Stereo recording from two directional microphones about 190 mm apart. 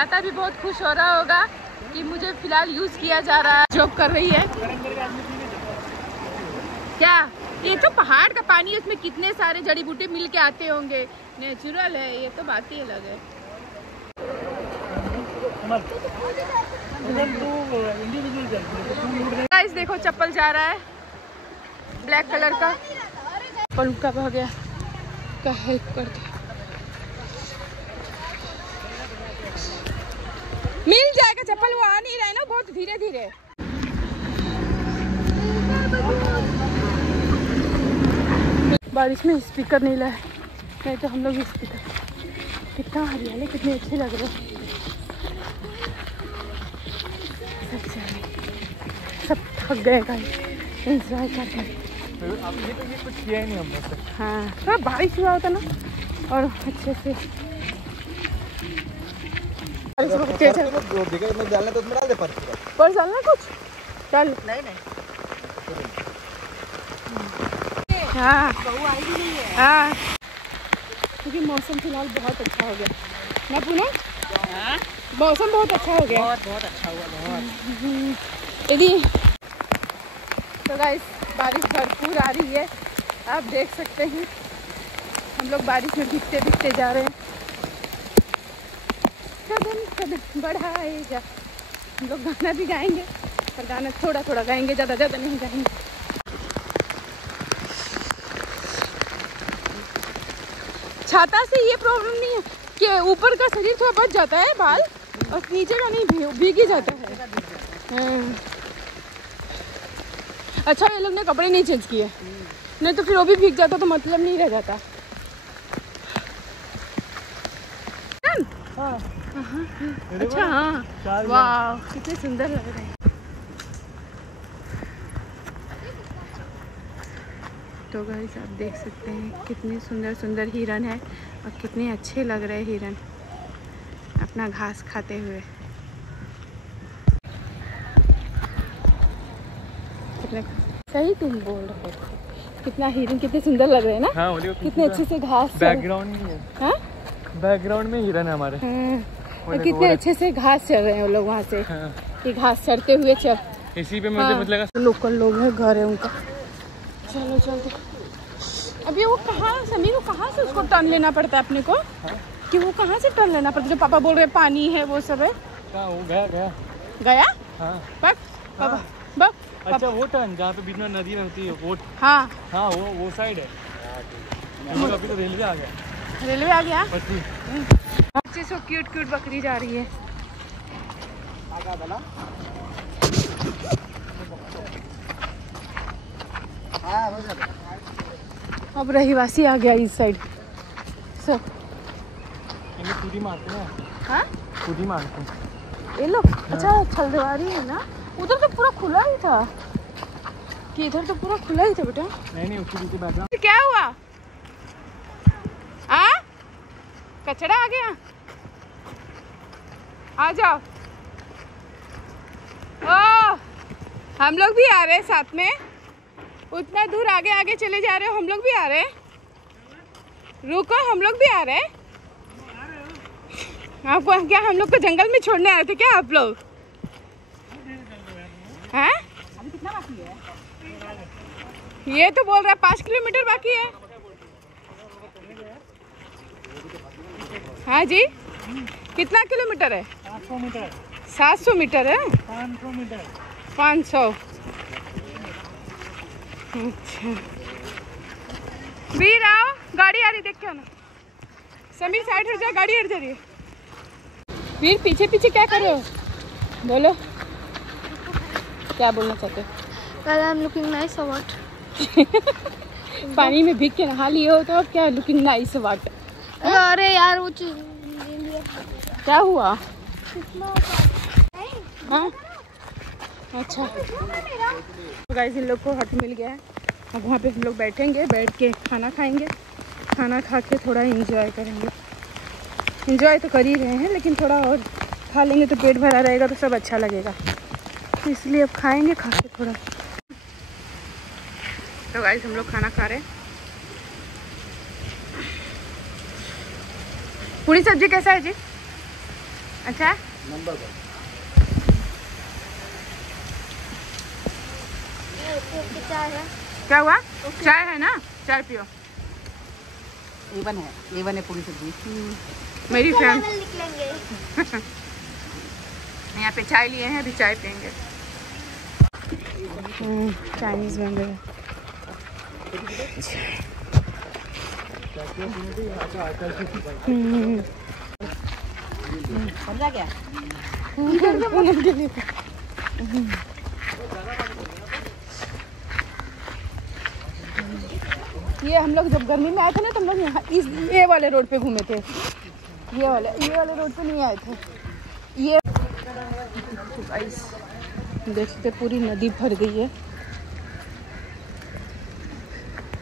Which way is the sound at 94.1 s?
10° right (ahead or behind).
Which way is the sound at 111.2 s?
30° right (ahead or behind).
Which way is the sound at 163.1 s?
25° right (ahead or behind).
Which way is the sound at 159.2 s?
35° right (ahead or behind).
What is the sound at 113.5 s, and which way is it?
Speech, 30° right (ahead or behind).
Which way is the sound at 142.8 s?
35° right (ahead or behind).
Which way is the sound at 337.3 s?
Centre (ahead or behind).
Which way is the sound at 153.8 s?
Centre (ahead or behind).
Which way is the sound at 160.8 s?
25° right (ahead or behind).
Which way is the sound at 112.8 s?
10° right (ahead or behind).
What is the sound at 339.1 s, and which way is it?
Speech, 35° right (ahead or behind).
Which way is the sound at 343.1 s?
50° right (ahead or behind).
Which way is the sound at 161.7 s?
40° right (ahead or behind).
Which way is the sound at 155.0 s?
15° right (ahead or behind).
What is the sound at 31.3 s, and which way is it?
Speech, 40° right (ahead or behind).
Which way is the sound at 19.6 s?
5° right (ahead or behind).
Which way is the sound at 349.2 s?
40° right (ahead or behind).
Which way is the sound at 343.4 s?
35° right (ahead or behind).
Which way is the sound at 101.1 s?
15° right (ahead or behind).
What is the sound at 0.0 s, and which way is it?
Speech, 10° right (ahead or behind).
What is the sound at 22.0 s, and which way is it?
Speech, 10° right (ahead or behind).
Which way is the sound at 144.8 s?
35° right (ahead or behind).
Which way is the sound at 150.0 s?
45° right (ahead or behind).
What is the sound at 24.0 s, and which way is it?
Speech, 5° right (ahead or behind).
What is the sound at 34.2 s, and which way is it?
Vehicle, 5° right (ahead or behind).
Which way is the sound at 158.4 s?
15° left (ahead or behind).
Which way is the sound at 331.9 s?
Centre (ahead or behind).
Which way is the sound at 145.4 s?
5° right (ahead or behind).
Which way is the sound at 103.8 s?
40° right (ahead or behind).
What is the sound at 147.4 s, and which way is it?
Speech, 20° right (ahead or behind).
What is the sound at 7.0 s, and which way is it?
Speech, 25° right (ahead or behind).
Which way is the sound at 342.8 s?
35° right (ahead or behind).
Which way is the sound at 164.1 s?
40° right (ahead or behind).